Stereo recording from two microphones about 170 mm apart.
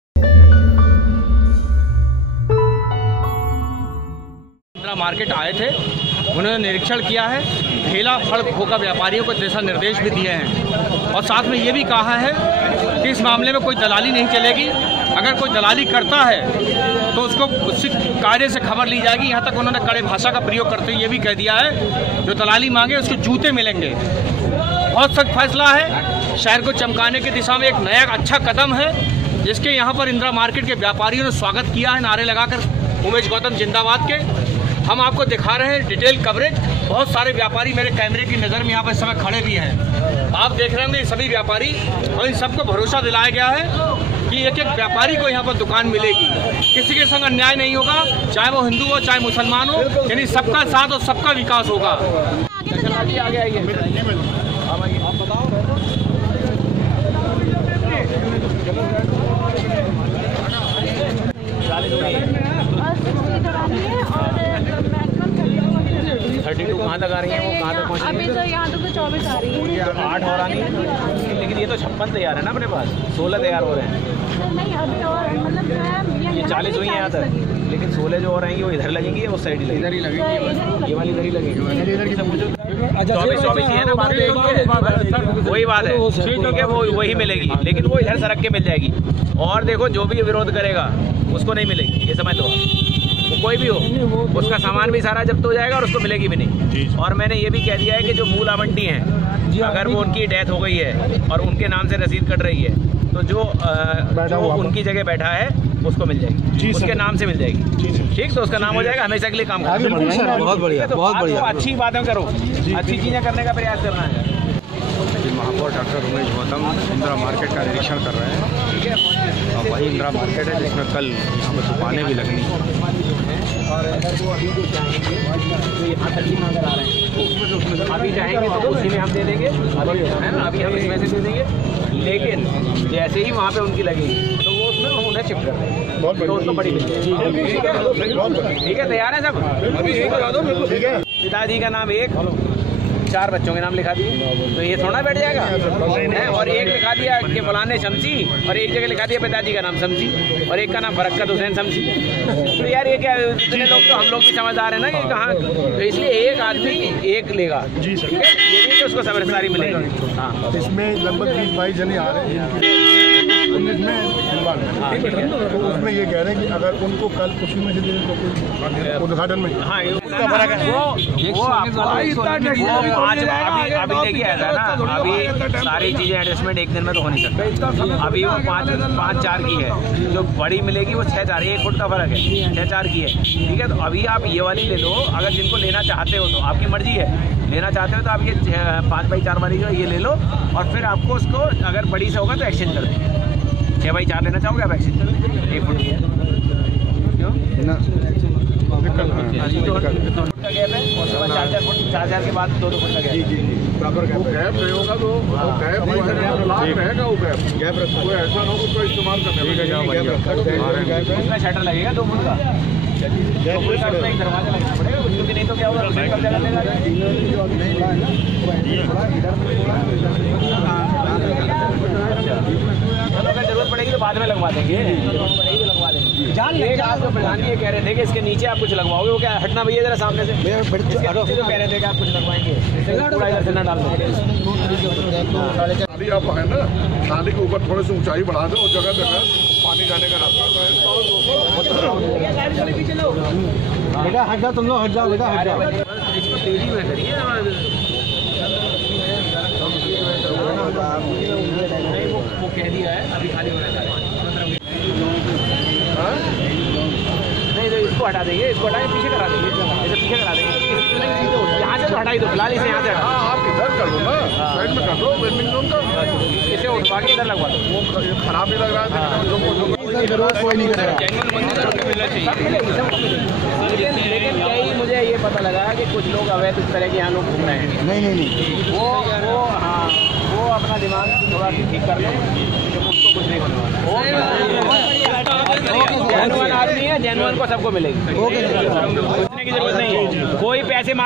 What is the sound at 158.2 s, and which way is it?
Speech, 60° left (ahead or behind).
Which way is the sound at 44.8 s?
Centre (ahead or behind).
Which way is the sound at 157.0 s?
Centre (ahead or behind).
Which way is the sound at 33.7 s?
Centre (ahead or behind).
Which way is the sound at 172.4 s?
25° right (ahead or behind).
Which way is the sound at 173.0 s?
15° left (ahead or behind).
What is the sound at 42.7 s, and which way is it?
Speech, centre (ahead or behind).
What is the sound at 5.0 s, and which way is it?
A man's voice, 5° left (ahead or behind).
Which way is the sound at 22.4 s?
5° left (ahead or behind).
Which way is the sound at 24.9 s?
Centre (ahead or behind).